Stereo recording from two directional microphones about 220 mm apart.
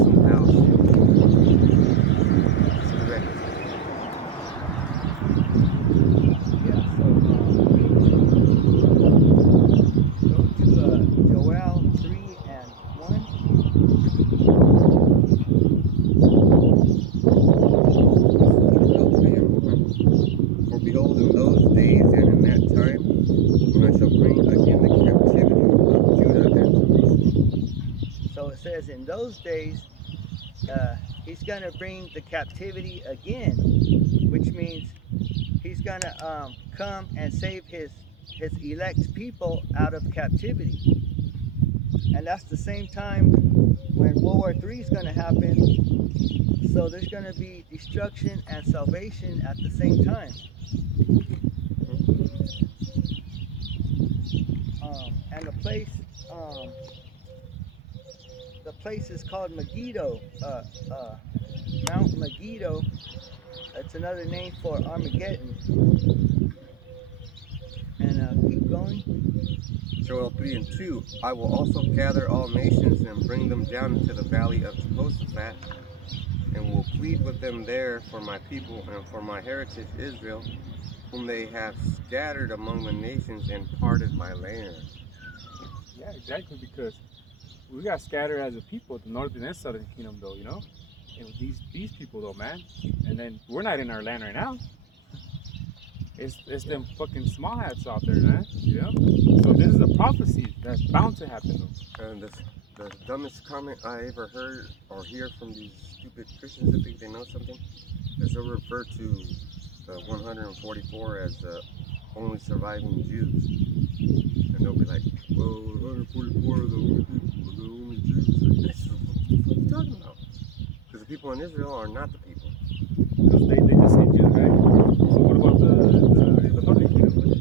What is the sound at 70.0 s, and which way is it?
Speech, 10° right (ahead or behind).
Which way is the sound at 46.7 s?
5° left (ahead or behind).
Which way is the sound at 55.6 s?
5° left (ahead or behind).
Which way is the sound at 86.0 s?
10° left (ahead or behind).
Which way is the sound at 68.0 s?
Centre (ahead or behind).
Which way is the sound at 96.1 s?
15° left (ahead or behind).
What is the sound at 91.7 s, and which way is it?
Speech, 15° left (ahead or behind).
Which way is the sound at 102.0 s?
10° right (ahead or behind).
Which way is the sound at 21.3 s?
15° right (ahead or behind).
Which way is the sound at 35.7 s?
5° left (ahead or behind).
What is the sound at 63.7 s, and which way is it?
Speech, 5° left (ahead or behind).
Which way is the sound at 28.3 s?
Centre (ahead or behind).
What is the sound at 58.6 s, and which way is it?
Speech, 5° left (ahead or behind).